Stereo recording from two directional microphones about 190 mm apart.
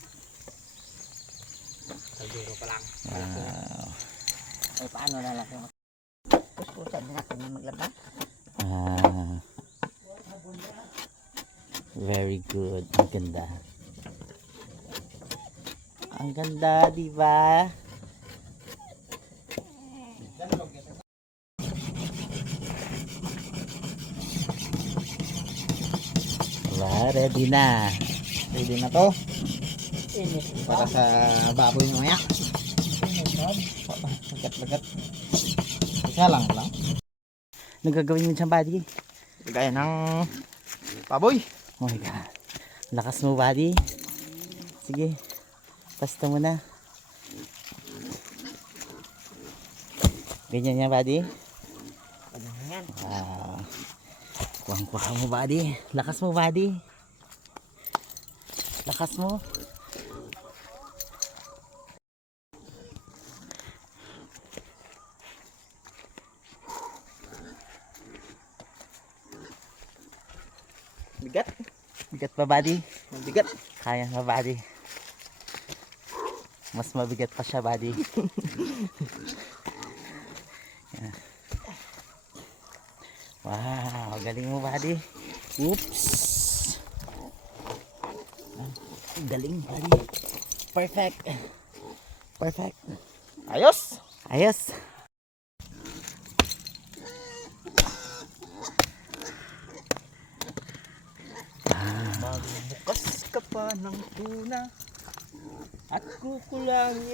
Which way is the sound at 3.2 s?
15° right (ahead or behind).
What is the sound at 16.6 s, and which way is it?
Speech, 20° right (ahead or behind).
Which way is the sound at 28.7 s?
10° right (ahead or behind).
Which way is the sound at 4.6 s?
55° left (ahead or behind).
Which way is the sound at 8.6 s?
25° right (ahead or behind).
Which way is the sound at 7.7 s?
25° right (ahead or behind).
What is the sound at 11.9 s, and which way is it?
Speech, 30° right (ahead or behind).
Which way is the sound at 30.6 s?
50° right (ahead or behind).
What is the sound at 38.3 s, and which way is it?
Speech, 5° right (ahead or behind).